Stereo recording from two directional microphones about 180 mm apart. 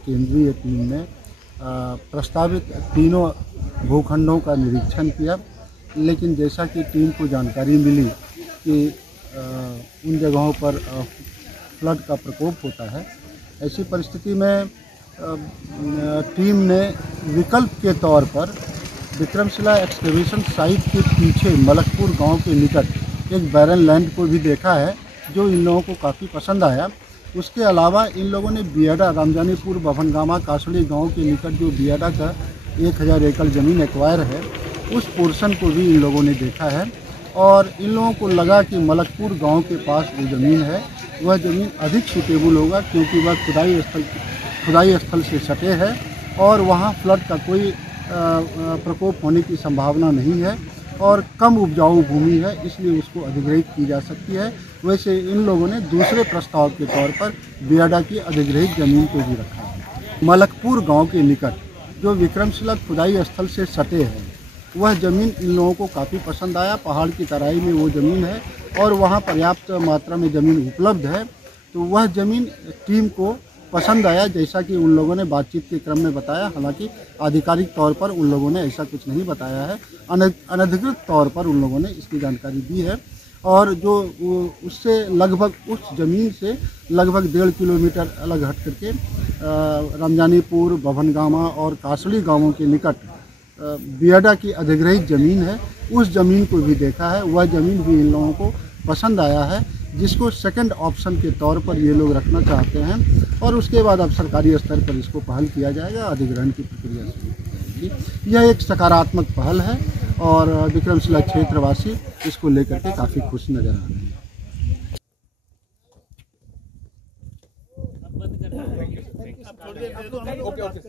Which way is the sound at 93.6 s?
20° right (ahead or behind).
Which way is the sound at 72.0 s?
35° right (ahead or behind).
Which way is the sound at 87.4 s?
20° right (ahead or behind).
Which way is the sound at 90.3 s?
15° right (ahead or behind).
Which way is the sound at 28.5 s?
30° right (ahead or behind).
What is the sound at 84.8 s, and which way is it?
Speech, 35° right (ahead or behind).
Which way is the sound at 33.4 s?
15° right (ahead or behind).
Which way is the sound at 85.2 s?
15° right (ahead or behind).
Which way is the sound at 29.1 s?
15° right (ahead or behind).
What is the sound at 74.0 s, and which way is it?
Speech, 35° right (ahead or behind).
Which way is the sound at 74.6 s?
25° right (ahead or behind).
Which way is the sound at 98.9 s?
30° right (ahead or behind).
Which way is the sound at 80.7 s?
20° right (ahead or behind).